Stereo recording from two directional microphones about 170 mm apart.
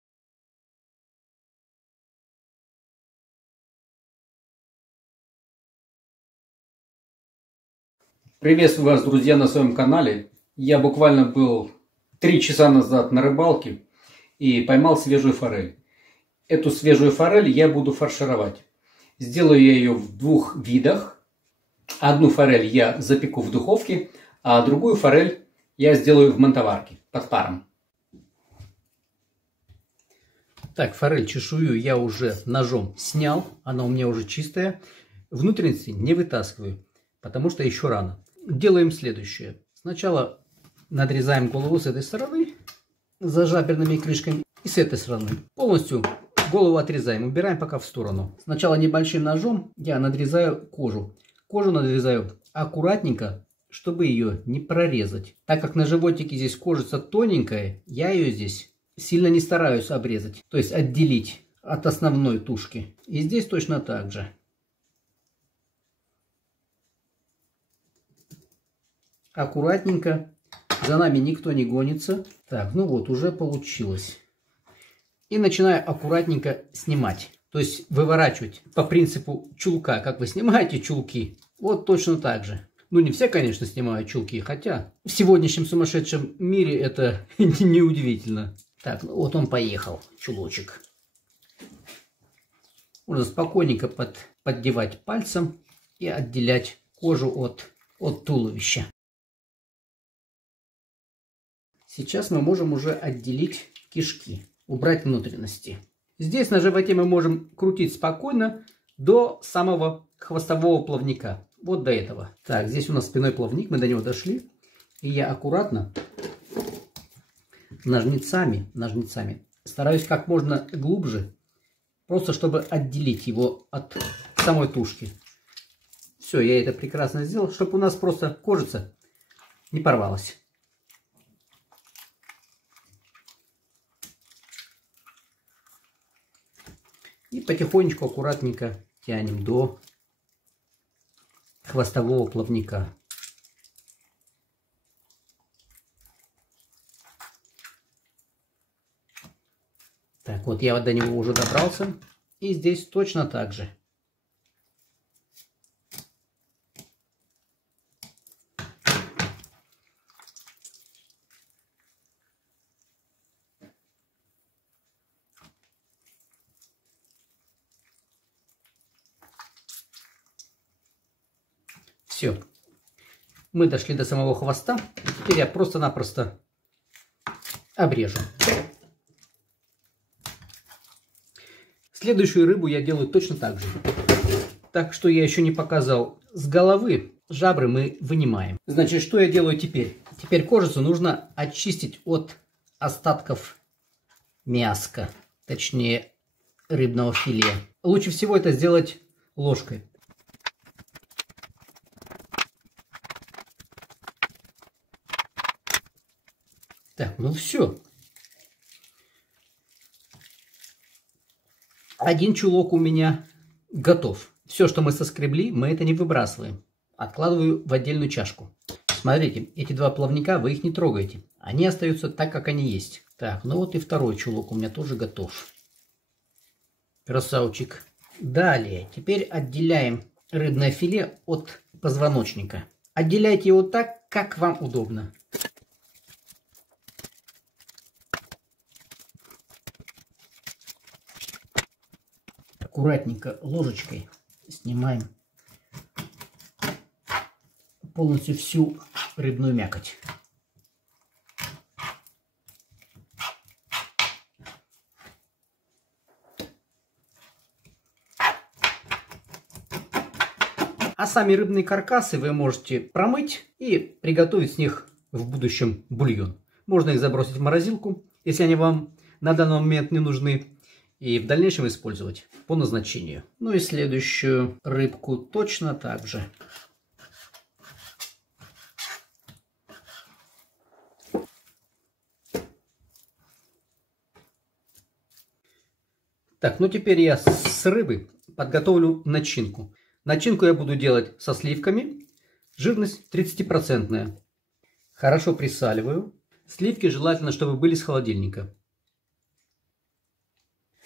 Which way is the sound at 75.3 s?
5° left (ahead or behind).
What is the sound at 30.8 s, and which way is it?
Speech, centre (ahead or behind).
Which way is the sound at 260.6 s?
5° right (ahead or behind).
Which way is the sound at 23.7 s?
Centre (ahead or behind).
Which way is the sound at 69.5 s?
10° left (ahead or behind).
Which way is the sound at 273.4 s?
Centre (ahead or behind).